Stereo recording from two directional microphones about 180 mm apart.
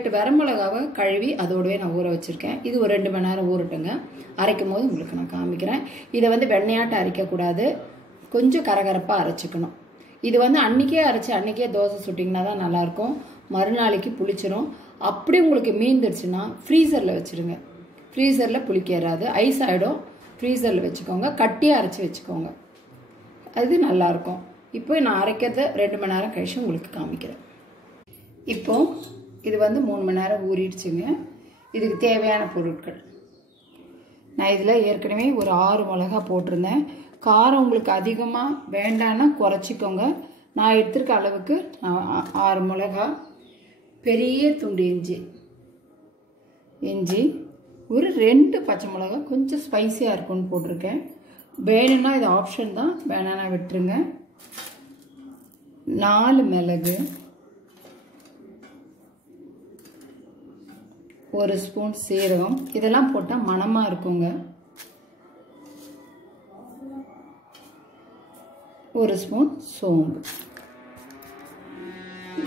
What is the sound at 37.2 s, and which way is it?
A woman's voice, 50° right (ahead or behind).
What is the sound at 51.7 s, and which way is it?
A woman's voice, 45° right (ahead or behind).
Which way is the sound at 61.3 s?
45° right (ahead or behind).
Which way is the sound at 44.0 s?
55° right (ahead or behind).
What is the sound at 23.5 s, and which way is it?
A woman's voice, 40° right (ahead or behind).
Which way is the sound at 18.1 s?
45° right (ahead or behind).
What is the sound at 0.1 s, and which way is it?
A woman's voice, 50° right (ahead or behind).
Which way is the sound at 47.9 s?
55° right (ahead or behind).